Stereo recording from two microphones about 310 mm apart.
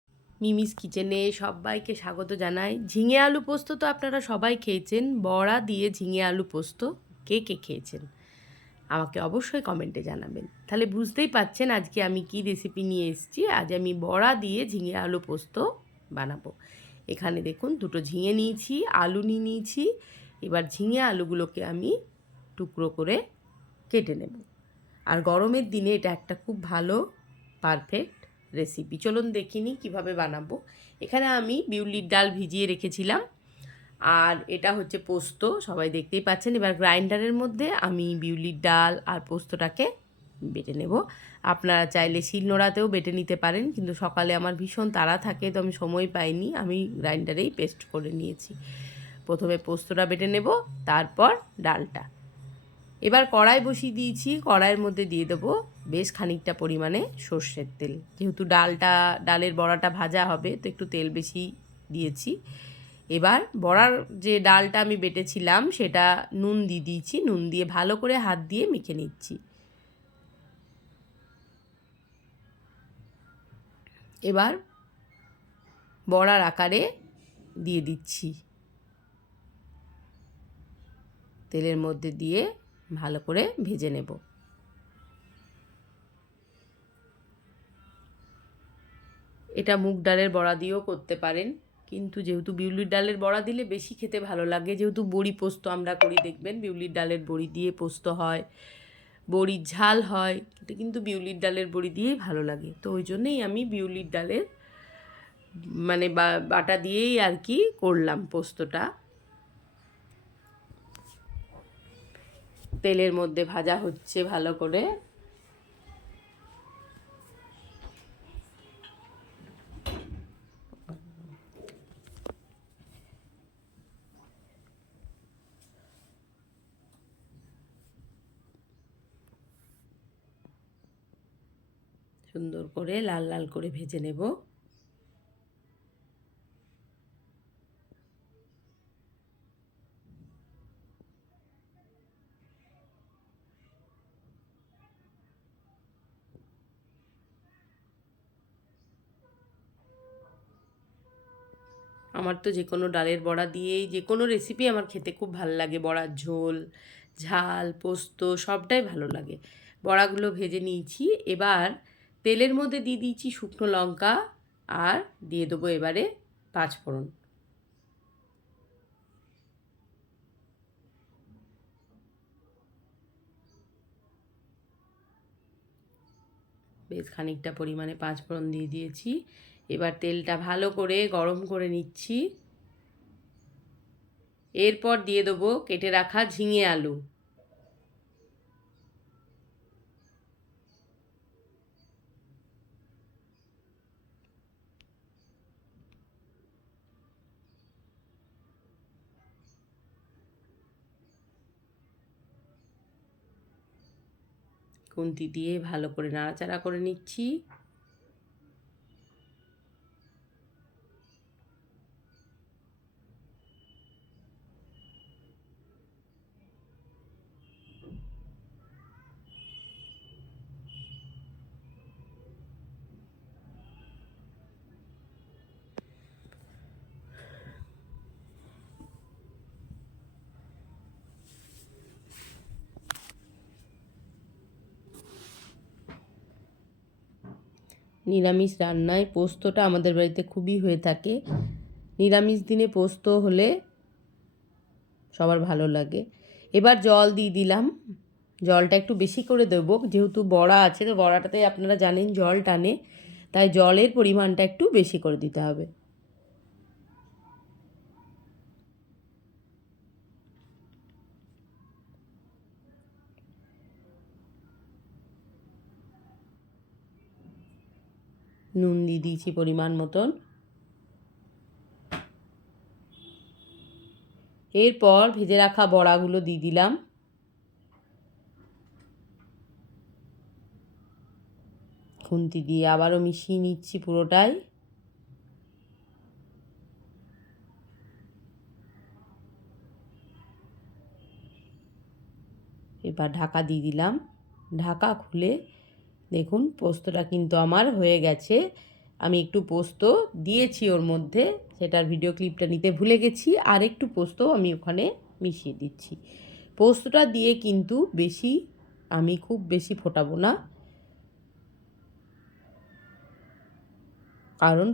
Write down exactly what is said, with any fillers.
Mimi's কিচেনে সবাইকে স্বাগত জানাই। ঝিঙে আলু পোস্ত তো আপনারা সবাই খেয়েছেন, বড়া দিয়ে ঝিঙে আলু পোস্ত কে কে খেয়েছেন আমাকে অবশ্যই কমেন্টে জানাবেন। তাহলে বুঝতেই পাচ্ছেন আজকে আমি কি রেসিপি নিয়ে এসেছি। আজ আমি বড়া দিয়ে ঝিঙে আলু পোস্ত বানাবো। এখানে দেখুন দুটো ঝিঙে নিয়েছি, আলু নিয়ে নিয়েছি। এবার ঝিঙে আলুগুলোকে আমি টুকরো করে কেটে নেব। আর গরমের দিনে এটা একটা খুব ভালো পারফেক্ট রেসিপি। চলুন দেখিনি কিভাবে বানাবো। এখানে আমি বিউলির ডাল ভিজিয়ে রেখেছিলাম, আর এটা হচ্ছে পোস্ত, সবাই দেখতেই পাচ্ছেন। এবার গ্রাইন্ডারের মধ্যে আমি বিউলির ডাল আর পোস্তটাকে বেটে নেব। আপনারা চাইলে শিলনোড়াতেও বেটে নিতে পারেন, কিন্তু সকালে আমার ভীষণ তাড়া থাকে তো আমি সময় পাইনি, আমি গ্রাইন্ডারেই পেস্ট করে নিয়েছি। প্রথমে পোস্তটা বেটে নেব, তারপর ডালটা। এবার কড়াই বসিয়ে দিয়েছি, কড়াইয়ের মধ্যে দিয়ে দেবো বেশ খানিকটা পরিমাণে সর্ষের তেল। যেহেতু ডালটা ডালের বড়াটা ভাজা হবে তো একটু তেল বেশি দিয়েছি। এবার বড়ার যে ডালটা আমি বেটেছিলাম সেটা নুন দিয়ে দিয়েছি, নুন দিয়ে ভালো করে হাত দিয়ে মেখে নিচ্ছি। এবার বড়ার আকারে দিয়ে দিচ্ছি, তেলের মধ্যে দিয়ে ভালো করে ভেজে নেব। এটা মুগ ডালের বড়া দিয়েও করতে পারেন, কিন্তু যেহেতু বিউলির ডালের বড়া দিলে বেশি খেতে ভালো লাগে। যেহেতু বড়ি পোস্ত আমরা করি, দেখবেন বিউলির ডালের বড়ি দিয়ে পোস্ত হয়, বড়ির ঝাল হয়, এটা কিন্তু বিউলির ডালের বড়ি দিয়েই ভালো লাগে। তো ওই জন্যেই আমি বিউলির ডালের মানে বাটা দিয়েই আর কি করলাম পোস্তটা। তেলের মধ্যে ভাজা হচ্ছে ভালো করে। সুন্দর করে লাল লাল করে ভেজে নেব। আমার তো যে কোনো ডালের বড়া দিয়েই যে কোনো রেসিপি আমার খেতে খুব ভালো লাগে। বড়ার ঝোল, ঝাল, পোস্ত সবটাই ভালো লাগে। বড়াগুলো ভেজে নিয়েছি। এবার তেলের মধ্যে দিয়ে দিয়েছি শুকনো লঙ্কা, আর দিয়ে দেবো এবারে পাঁচ ফোড়ন। বেশ খানিকটা পরিমাণে পাঁচ ফোড়ন দিয়ে দিয়েছি। এবার তেলটা ভালো করে গরম করে নিচ্ছি। এরপর দিয়ে দেবো কেটে রাখা ঝিঙে আলু। খুন্তি দিয়ে ভালো করে নাড়াচাড়া করে নিচ্ছি। নিরামিষ রান্নায় পোস্তটা আমাদের বাড়িতে খুবই হয়ে থাকে। নিরামিষ দিনে পোস্ত হলে সবার ভালো লাগে। এবার জল দিয়ে দিলাম। জলটা একটু বেশি করে দেবো, যেহেতু বড়া আছে, তো বড়াটাতে আপনারা জানেন জল টানে, তাই জলের পরিমাণটা একটু বেশি করে দিতে হবে। নুন দিয়ে দিয়েছি পরিমাণ মতন। এরপর ভেজে রাখা বড়াগুলো দিয়ে দিলাম। খুন্তি দিয়ে আবারও মিশিয়ে নিচ্ছি পুরোটাই। এবার ঢাকা দিয়ে দিলাম। ঢাকা খুলে দেখুন পোস্তটা কিন্তু আমার হয়ে গেছে। আমি একটু পোস্ত দিয়েছি ওর মধ্যে, সেটার ভিডিও ক্লিপটা নিতে ভুলে গেছি। আর একটু পোস্ত আমি ওখানে মিশিয়ে দিচ্ছি। পোস্তটা দিয়ে কিন্তু বেশি আমি খুব বেশি ফোটাবো না, কারণ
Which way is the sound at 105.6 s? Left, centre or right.
Centre.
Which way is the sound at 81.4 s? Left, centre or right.
Centre.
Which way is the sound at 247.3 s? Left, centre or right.
Centre.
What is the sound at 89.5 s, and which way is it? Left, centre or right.
Speech, centre.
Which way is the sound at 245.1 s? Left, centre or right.
Centre.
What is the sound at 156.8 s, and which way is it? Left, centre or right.
Speech, centre.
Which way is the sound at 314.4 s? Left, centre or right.
Centre.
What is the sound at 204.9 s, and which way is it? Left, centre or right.
Speech, centre.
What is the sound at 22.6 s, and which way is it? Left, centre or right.
A woman's voice, centre.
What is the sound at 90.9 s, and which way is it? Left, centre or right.
Speech, left.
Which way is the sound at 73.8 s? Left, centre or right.
Centre.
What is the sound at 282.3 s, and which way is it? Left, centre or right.
Speech, centre.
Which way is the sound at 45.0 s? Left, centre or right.
Centre.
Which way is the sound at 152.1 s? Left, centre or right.
Centre.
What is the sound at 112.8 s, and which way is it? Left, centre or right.
A woman's voice, centre.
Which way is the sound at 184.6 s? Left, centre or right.
Centre.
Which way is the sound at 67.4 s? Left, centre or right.
Centre.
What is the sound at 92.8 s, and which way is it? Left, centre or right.
A woman's voice, centre.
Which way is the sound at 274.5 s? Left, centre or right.
Centre.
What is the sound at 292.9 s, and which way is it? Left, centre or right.
Speech, centre.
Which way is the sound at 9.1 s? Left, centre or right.
Centre.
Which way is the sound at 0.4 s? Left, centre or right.
Centre.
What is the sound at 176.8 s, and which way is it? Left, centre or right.
Speech, centre.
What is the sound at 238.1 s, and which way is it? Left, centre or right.
Speech, centre.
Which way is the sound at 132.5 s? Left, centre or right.
Centre.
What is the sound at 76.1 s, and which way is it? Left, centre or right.
Speech, centre.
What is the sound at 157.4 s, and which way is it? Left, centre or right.
Speech, centre.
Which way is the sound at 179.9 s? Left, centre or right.
Centre.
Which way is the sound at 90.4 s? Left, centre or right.
Centre.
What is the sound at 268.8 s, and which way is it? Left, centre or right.
Speech, centre.